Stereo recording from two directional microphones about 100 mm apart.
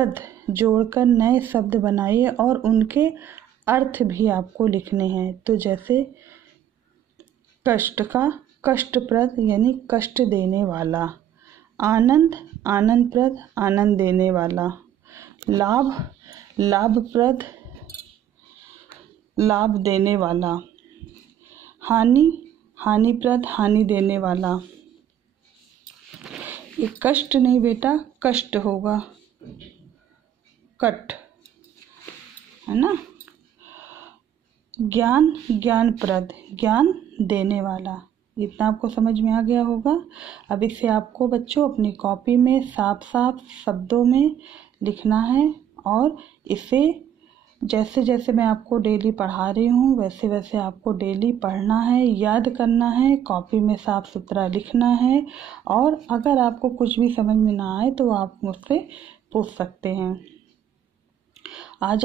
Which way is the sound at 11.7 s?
30° right (ahead or behind).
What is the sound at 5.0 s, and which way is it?
Speech, 40° right (ahead or behind).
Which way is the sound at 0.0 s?
25° right (ahead or behind).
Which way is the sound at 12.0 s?
25° right (ahead or behind).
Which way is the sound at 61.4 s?
10° right (ahead or behind).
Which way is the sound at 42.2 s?
15° right (ahead or behind).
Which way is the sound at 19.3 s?
30° right (ahead or behind).